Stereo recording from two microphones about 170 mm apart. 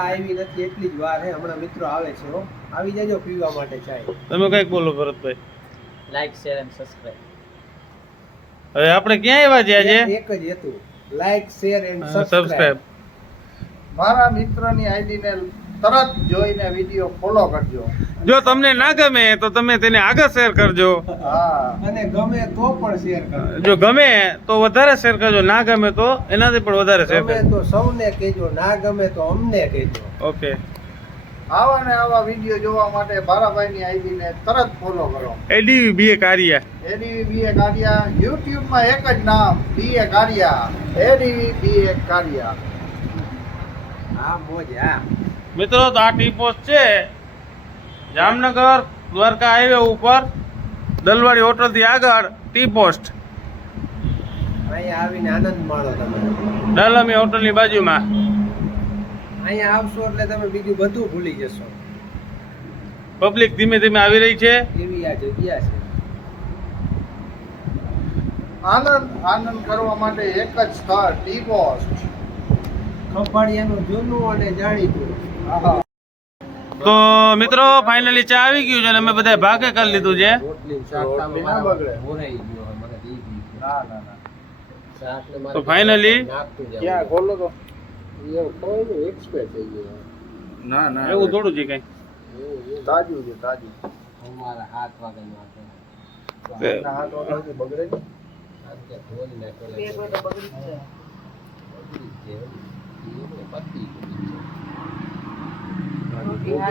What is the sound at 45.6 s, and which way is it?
Speech, centre (ahead or behind).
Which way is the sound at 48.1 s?
5° left (ahead or behind).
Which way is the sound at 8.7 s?
Centre (ahead or behind).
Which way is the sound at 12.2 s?
Centre (ahead or behind).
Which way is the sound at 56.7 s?
5° left (ahead or behind).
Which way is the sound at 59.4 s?
60° left (ahead or behind).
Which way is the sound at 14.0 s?
10° left (ahead or behind).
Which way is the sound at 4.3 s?
Centre (ahead or behind).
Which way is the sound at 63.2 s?
Centre (ahead or behind).